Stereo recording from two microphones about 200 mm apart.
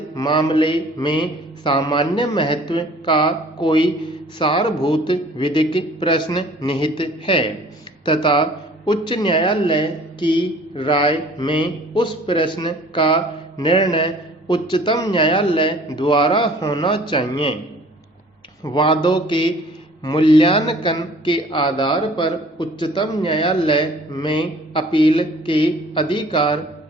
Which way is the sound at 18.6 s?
20° left (ahead or behind).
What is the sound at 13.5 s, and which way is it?
A man's voice, 20° left (ahead or behind).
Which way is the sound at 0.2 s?
20° left (ahead or behind).